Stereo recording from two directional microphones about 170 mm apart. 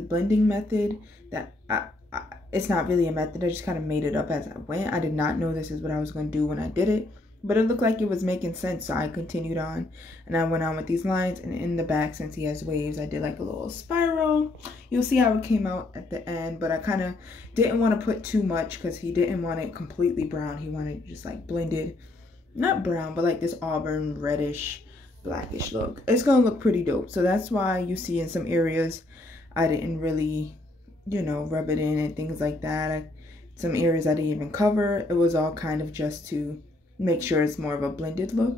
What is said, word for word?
blending method that I, I it's not really a method. I just kind of made it up as I went. I did not know this is what I was going to do when I did it, but it looked like it was making sense, so I continued on and I went on with these lines. And in the back, since he has waves, I did like a little spiral. You'll see how it came out at the end, but I kind of didn't want to put too much because he didn't want it completely brown. He wanted it just like blended, not brown, but like this auburn reddish blackish look. It's gonna look pretty dope. So that's why you see in some areas I didn't really, you know, rub it in and things like that. I, some areas I didn't even cover. It was all kind of just to make sure it's more of a blended look.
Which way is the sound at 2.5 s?
15° right (ahead or behind).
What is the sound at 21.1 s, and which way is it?
Speech, 15° right (ahead or behind).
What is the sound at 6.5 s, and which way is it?
Speech, 15° right (ahead or behind).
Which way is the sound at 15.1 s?
15° right (ahead or behind).